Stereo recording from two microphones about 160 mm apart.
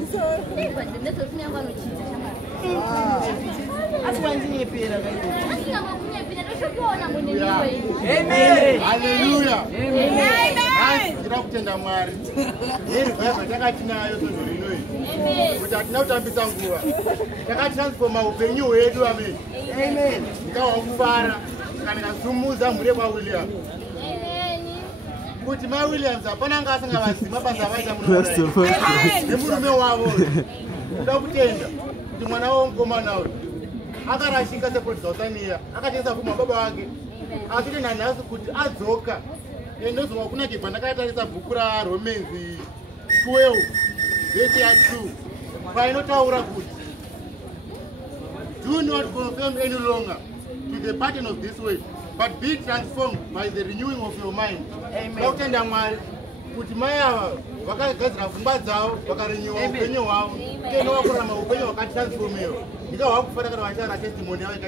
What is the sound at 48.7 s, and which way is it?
A man's voice, 20° right (ahead or behind).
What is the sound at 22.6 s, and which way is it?
A man's voice, 15° right (ahead or behind).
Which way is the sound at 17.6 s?
20° right (ahead or behind).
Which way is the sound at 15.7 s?
15° right (ahead or behind).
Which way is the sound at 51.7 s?
15° right (ahead or behind).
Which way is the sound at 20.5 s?
15° right (ahead or behind).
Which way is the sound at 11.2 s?
20° right (ahead or behind).